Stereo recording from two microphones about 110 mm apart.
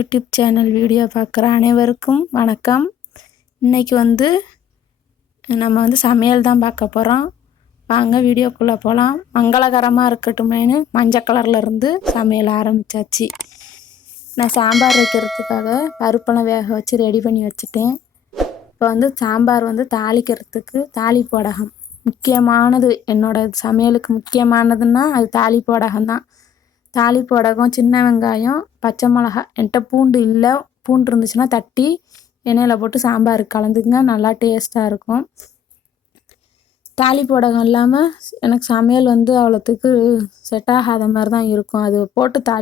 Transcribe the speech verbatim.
YouTube channel video பார்க்குற அனைவருக்கும் வணக்கம். இன்றைக்கி வந்து நம்ம வந்து சமையல் தான் பார்க்க போகிறோம். வாங்க வீடியோக்குள்ளே போகலாம். மங்களகரமாக இருக்கட்டுமேனு மஞ்சள் கலரில் இருந்து சமையல் ஆரம்பித்தாச்சு. நான் சாம்பார் வைக்கிறதுக்காக பருப்பெல்லாம் வேக வச்சு ரெடி பண்ணி வச்சுட்டேன். இப்போ வந்து சாம்பார் வந்து தாளிக்கிறதுக்கு தாளிப்பு வடகம் முக்கியமானது. என்னோடய சமையலுக்கு முக்கியமானதுன்னா அது தாளிப்பு வடகம் தான். தாளிப்பு வடகம், சின்ன வெங்காயம், பச்சை மிளகா, என்கிட்ட பூண்டு இல்லை, பூண்டு இருந்துச்சுன்னா தட்டி எண்ணெயில் போட்டு சாம்பாருக்கு கலந்துக்குங்க, நல்லா டேஸ்ட்டாக இருக்கும். தாளிப்பு வடகம் இல்லாமல் எனக்கு சமையல் வந்து அவ்வளோத்துக்கு செட் ஆகாத மாதிரி தான் இருக்கும். அது போட்டு தாளி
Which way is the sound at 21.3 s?
30° left (ahead or behind).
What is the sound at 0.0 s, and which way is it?
Speech, 40° left (ahead or behind).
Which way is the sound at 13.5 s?
35° left (ahead or behind).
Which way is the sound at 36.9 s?
60° left (ahead or behind).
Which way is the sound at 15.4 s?
30° left (ahead or behind).